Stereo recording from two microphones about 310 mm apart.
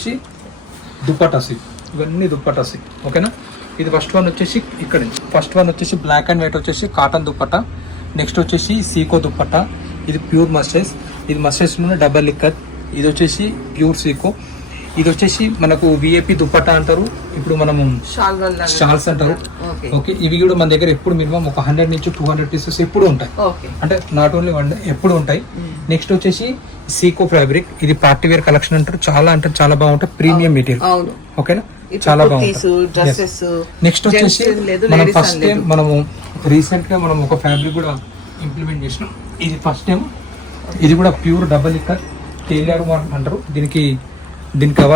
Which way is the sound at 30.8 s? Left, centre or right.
Left.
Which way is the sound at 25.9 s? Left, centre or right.
Centre.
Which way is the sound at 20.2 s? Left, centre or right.
Centre.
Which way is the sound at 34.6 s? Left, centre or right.
Left.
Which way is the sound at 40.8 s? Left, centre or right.
Centre.